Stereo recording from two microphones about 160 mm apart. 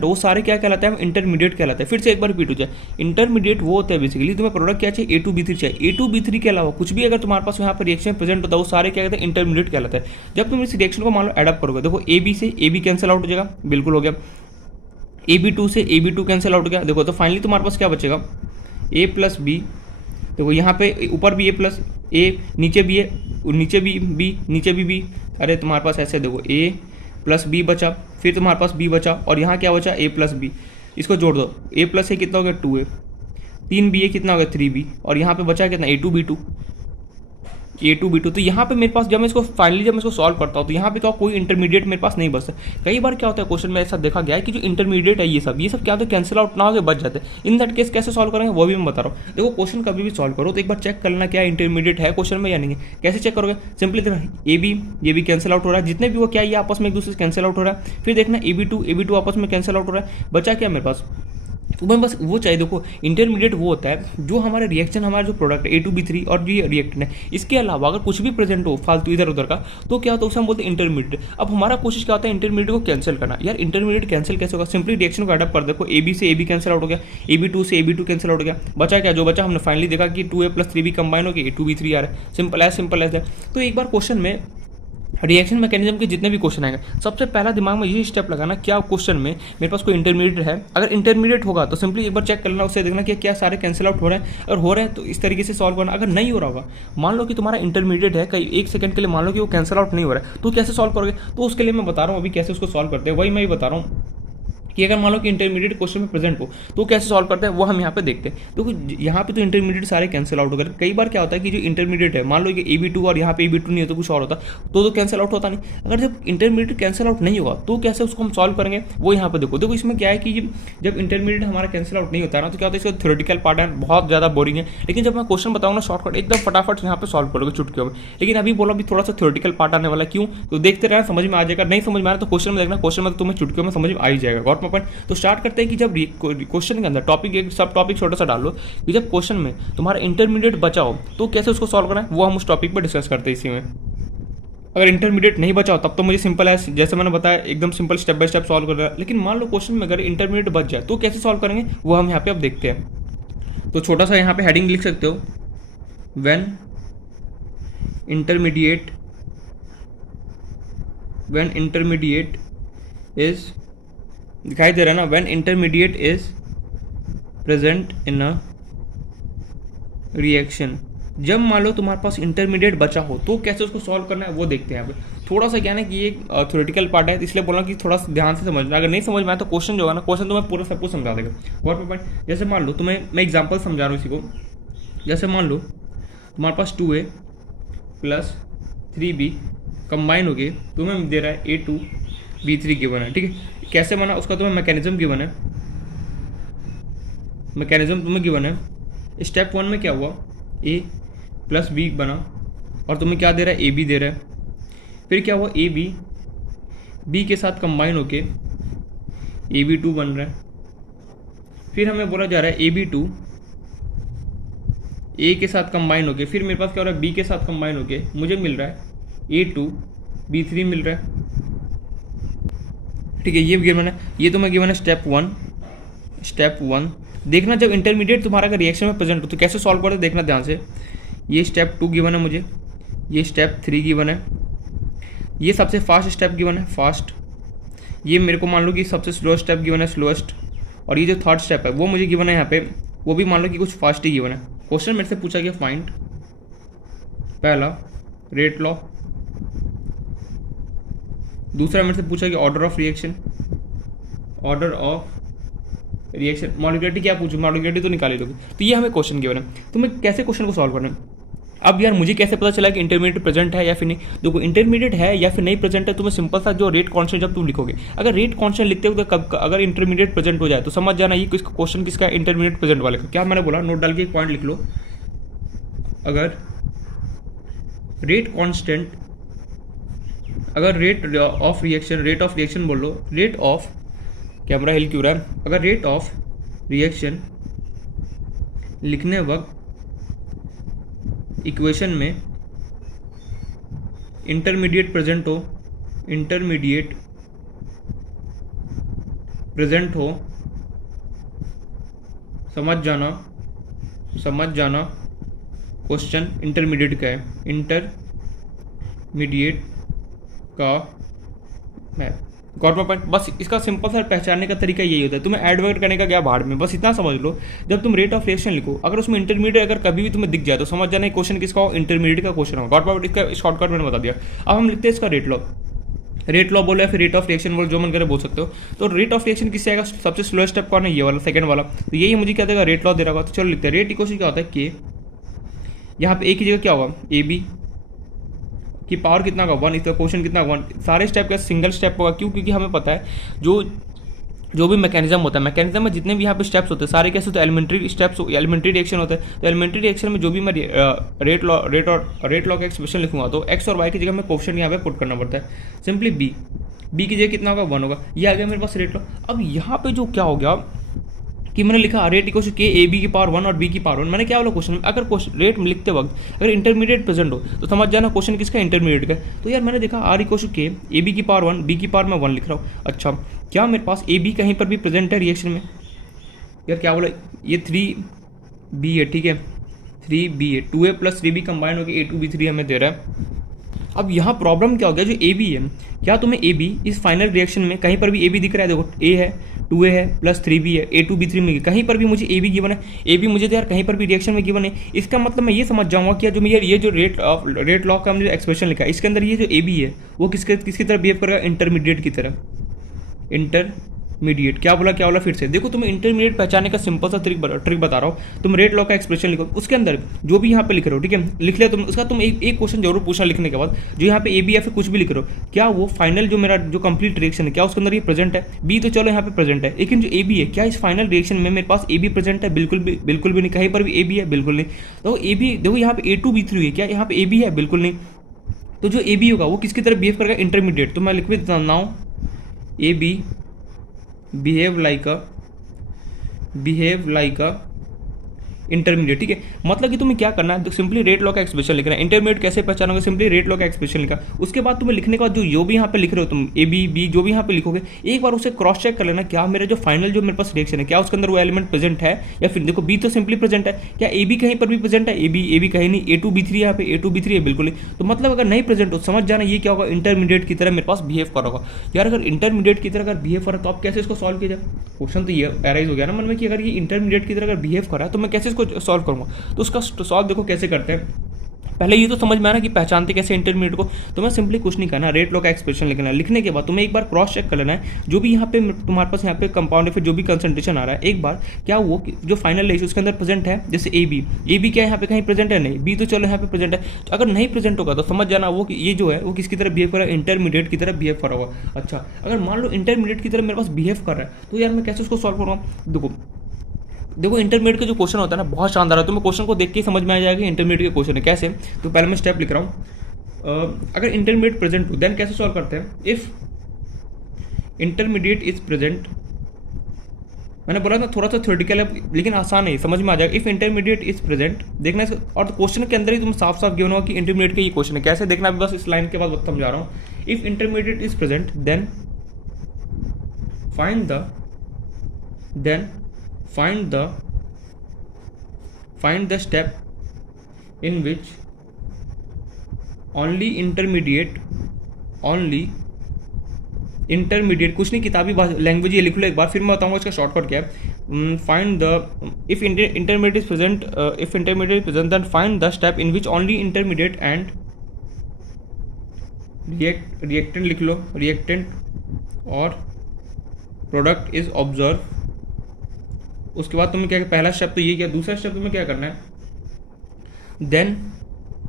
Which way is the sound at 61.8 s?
65° right (ahead or behind).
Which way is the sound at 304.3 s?
70° right (ahead or behind).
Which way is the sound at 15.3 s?
45° right (ahead or behind).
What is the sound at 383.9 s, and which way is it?
A man's voice, 45° right (ahead or behind).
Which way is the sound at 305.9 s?
70° right (ahead or behind).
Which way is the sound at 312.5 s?
50° right (ahead or behind).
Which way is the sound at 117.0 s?
60° right (ahead or behind).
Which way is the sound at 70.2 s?
45° right (ahead or behind).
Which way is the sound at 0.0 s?
55° right (ahead or behind).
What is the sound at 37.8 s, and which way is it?
A man's voice, 50° right (ahead or behind).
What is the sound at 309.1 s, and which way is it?
Speech, 70° right (ahead or behind).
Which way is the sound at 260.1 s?
80° right.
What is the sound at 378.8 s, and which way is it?
A man's voice, 65° right (ahead or behind).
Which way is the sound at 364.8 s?
40° right (ahead or behind).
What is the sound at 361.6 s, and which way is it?
Speech, 55° right (ahead or behind).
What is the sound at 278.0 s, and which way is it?
Speech, 80° right.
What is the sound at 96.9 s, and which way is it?
Speech, 30° right (ahead or behind).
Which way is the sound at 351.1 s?
40° right (ahead or behind).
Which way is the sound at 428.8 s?
65° right (ahead or behind).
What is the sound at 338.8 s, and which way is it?
A man's voice, 65° right (ahead or behind).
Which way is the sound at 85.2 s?
45° right (ahead or behind).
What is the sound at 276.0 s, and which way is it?
Speech, 75° right (ahead or behind).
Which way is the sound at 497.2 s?
55° right (ahead or behind).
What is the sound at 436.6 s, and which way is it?
Speech, 60° right (ahead or behind).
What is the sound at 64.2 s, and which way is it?
Speech, 65° right (ahead or behind).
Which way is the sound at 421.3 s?
55° right (ahead or behind).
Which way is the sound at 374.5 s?
50° right (ahead or behind).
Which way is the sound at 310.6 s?
75° right (ahead or behind).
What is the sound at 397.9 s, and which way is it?
A man's voice, 65° right (ahead or behind).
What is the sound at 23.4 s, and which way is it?
A man's voice, 55° right (ahead or behind).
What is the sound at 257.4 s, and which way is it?
A man's voice, 60° right (ahead or behind).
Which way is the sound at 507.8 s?
65° right (ahead or behind).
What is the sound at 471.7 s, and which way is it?
Speech, 40° right (ahead or behind).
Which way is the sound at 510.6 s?
65° right (ahead or behind).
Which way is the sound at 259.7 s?
65° right (ahead or behind).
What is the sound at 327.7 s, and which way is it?
A man's voice, 55° right (ahead or behind).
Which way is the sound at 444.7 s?
55° right (ahead or behind).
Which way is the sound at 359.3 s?
50° right (ahead or behind).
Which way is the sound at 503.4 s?
85° right.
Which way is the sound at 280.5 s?
80° right.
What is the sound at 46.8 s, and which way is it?
Speech, 30° right (ahead or behind).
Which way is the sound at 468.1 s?
45° right (ahead or behind).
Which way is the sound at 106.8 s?
40° right (ahead or behind).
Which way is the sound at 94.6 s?
40° right (ahead or behind).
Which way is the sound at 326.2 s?
70° right (ahead or behind).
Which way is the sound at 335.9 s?
60° right (ahead or behind).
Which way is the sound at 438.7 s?
60° right (ahead or behind).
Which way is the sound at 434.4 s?
65° right (ahead or behind).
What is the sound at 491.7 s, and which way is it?
Speech, 65° right (ahead or behind).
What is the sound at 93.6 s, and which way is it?
Speech, 55° right (ahead or behind).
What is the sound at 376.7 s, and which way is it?
A man's voice, 65° right (ahead or behind).